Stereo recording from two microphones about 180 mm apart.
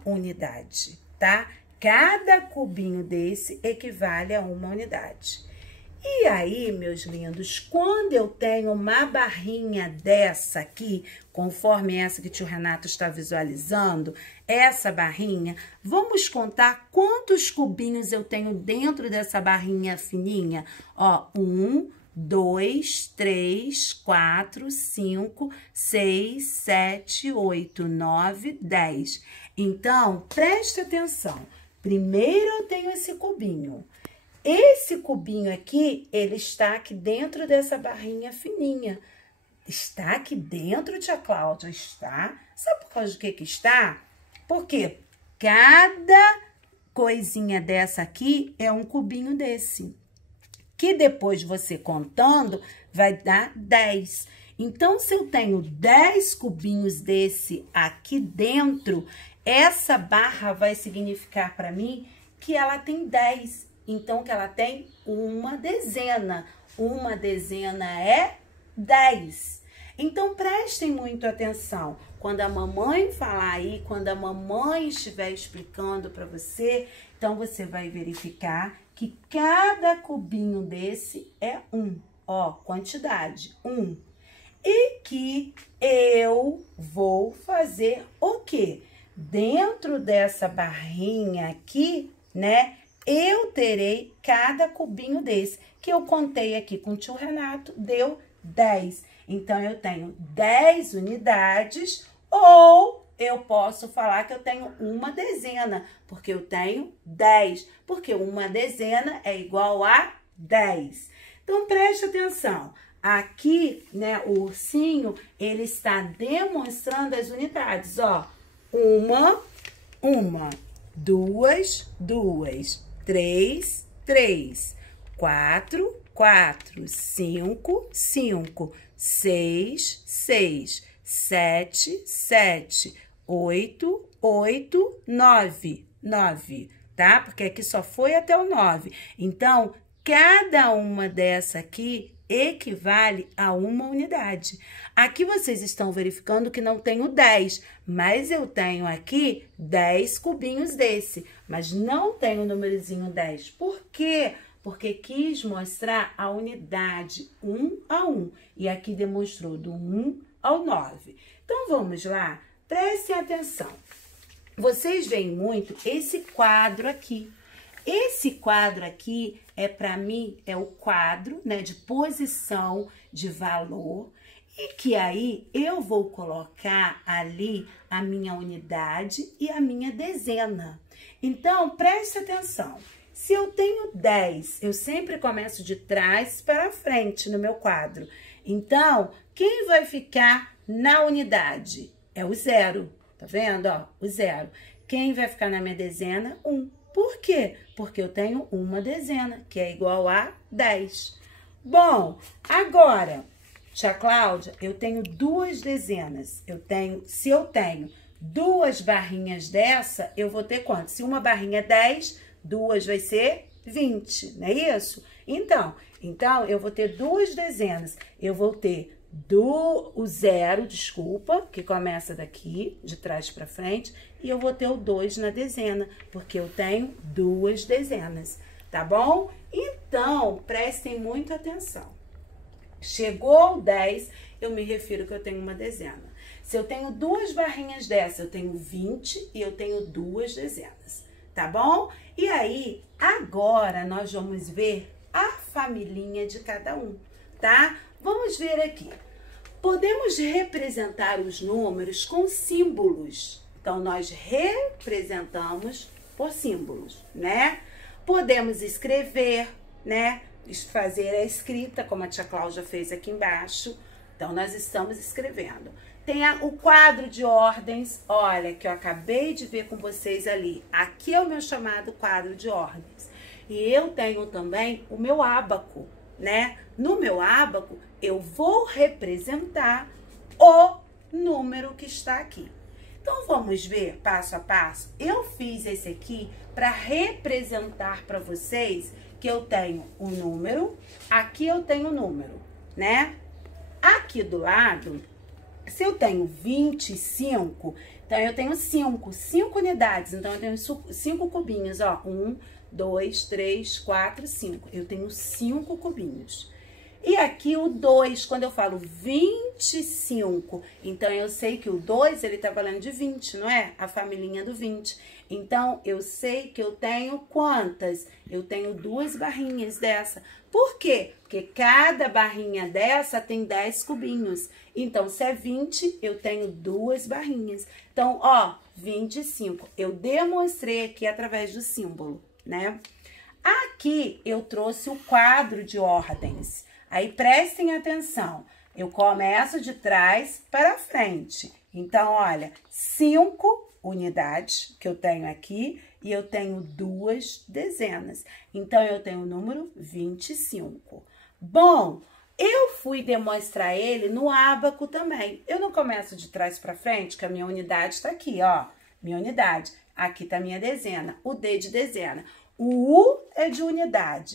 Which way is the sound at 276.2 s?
40° left (ahead or behind).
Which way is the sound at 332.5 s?
35° left (ahead or behind).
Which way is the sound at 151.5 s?
40° left (ahead or behind).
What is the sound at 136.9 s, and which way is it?
A woman's voice, 55° left (ahead or behind).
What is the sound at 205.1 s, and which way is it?
Speech, 30° left (ahead or behind).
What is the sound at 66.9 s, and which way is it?
A woman's voice, 30° left (ahead or behind).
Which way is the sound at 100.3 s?
25° left (ahead or behind).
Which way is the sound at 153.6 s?
45° left (ahead or behind).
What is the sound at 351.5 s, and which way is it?
A woman's voice, 30° left (ahead or behind).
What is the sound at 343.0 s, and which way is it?
A woman's voice, 35° left (ahead or behind).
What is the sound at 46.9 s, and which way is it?
A woman's voice, 55° left (ahead or behind).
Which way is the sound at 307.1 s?
30° left (ahead or behind).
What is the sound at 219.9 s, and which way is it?
Speech, 35° left (ahead or behind).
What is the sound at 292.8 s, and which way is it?
A woman's voice, 35° left (ahead or behind).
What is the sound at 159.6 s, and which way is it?
Speech, 30° left (ahead or behind).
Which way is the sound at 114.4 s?
35° left (ahead or behind).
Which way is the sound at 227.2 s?
45° left (ahead or behind).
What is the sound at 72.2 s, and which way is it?
Speech, 35° left (ahead or behind).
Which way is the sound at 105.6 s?
35° left (ahead or behind).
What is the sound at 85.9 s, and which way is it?
A woman's voice, 25° left (ahead or behind).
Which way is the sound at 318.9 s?
35° left (ahead or behind).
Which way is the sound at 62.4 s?
35° left (ahead or behind).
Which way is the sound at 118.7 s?
55° left (ahead or behind).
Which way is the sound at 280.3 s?
30° left (ahead or behind).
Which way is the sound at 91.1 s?
45° left (ahead or behind).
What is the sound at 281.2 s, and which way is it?
A woman's voice, 40° left (ahead or behind).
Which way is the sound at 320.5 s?
30° left (ahead or behind).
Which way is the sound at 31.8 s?
40° left (ahead or behind).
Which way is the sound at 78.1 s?
25° left (ahead or behind).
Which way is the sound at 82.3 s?
30° left (ahead or behind).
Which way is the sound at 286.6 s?
40° left (ahead or behind).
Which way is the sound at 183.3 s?
40° left (ahead or behind).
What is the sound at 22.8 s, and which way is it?
Speech, 60° left (ahead or behind).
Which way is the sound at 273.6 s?
35° left (ahead or behind).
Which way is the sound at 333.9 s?
25° left (ahead or behind).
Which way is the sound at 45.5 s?
55° left (ahead or behind).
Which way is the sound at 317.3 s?
30° left (ahead or behind).